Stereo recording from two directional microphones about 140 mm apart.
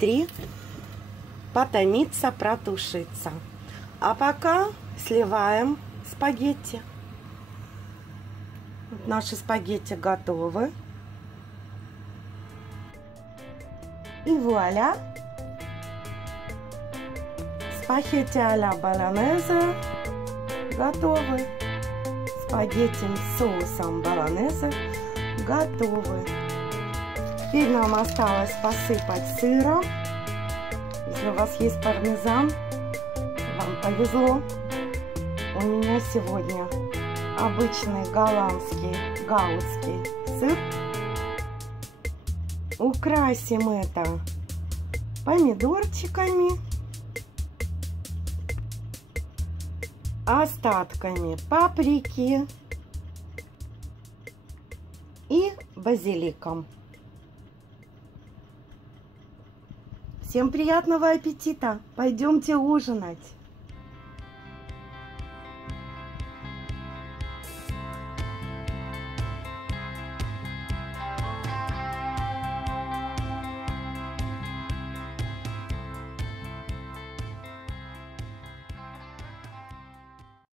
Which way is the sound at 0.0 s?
Centre (ahead or behind).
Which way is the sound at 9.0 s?
Centre (ahead or behind).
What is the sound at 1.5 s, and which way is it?
A woman's voice, centre (ahead or behind).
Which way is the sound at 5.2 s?
5° right (ahead or behind).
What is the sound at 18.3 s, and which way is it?
Speech, 30° right (ahead or behind).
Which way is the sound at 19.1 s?
Centre (ahead or behind).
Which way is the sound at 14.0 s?
Centre (ahead or behind).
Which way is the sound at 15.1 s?
Centre (ahead or behind).